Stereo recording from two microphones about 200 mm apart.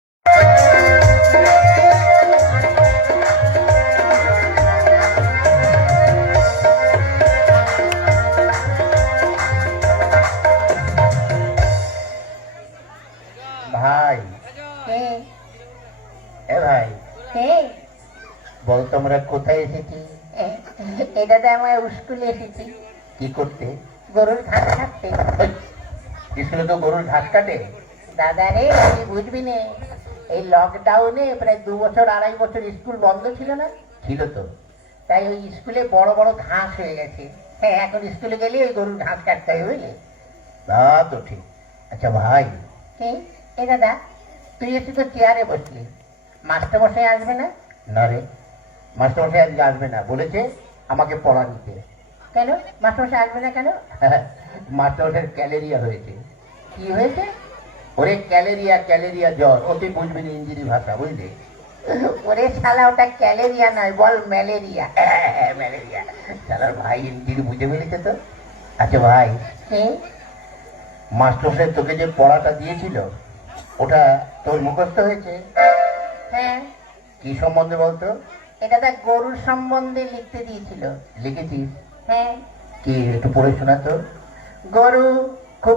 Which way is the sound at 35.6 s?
55° right (ahead or behind).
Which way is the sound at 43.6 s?
55° right (ahead or behind).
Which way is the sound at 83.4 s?
60° right (ahead or behind).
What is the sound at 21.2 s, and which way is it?
Speech, 55° right (ahead or behind).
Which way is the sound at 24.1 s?
55° right (ahead or behind).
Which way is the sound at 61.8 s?
60° right (ahead or behind).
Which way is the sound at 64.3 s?
60° right (ahead or behind).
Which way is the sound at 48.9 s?
55° right (ahead or behind).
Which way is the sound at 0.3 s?
55° right (ahead or behind).